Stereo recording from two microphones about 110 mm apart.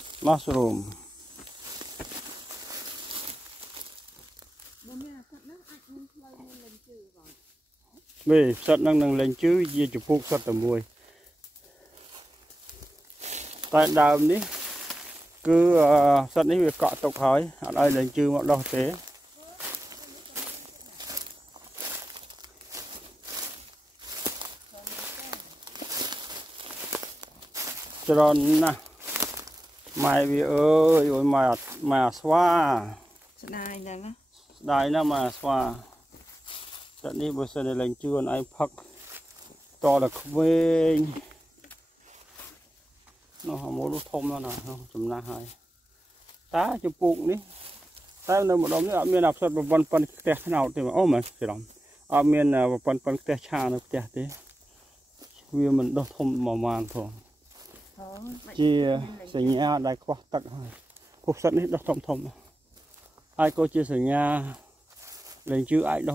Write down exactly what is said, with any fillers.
mushroom. Vì sắt năng năng lên chứ gì chụp phúc sắt tầm mùi. Tại đàm ní cứ uh, sắt ní việc cọ tục hỏi ở đây lên chứ mọi đo thế. Cho nè mày vì ơi ôi mà mà xoa đài nè đài nè mà xoa trận đi bữa sau này lên chưa anh phật to là khơi nó không muốn lúc thôm nó nào không chùm na hai tá chụp bụng đi tá nơi một đống nữa miền nào sọt một phần phần tè nào thì mà ôm mà phải đóng ở miền nào một phần phần tè cha nó tè thế vì mình đâu thôm màu màn thôi chia sợi nhà đại quá tận cuộc sống hết đọc thông thông ai cô chia sẻ nhà lên chữ ai đó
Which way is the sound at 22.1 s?
50° right (ahead or behind).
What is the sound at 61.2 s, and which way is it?
Speech, 25° right (ahead or behind).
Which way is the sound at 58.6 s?
45° right (ahead or behind).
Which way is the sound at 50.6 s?
5° right (ahead or behind).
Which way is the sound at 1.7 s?
40° right (ahead or behind).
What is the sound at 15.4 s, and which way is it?
Speech, 10° right (ahead or behind).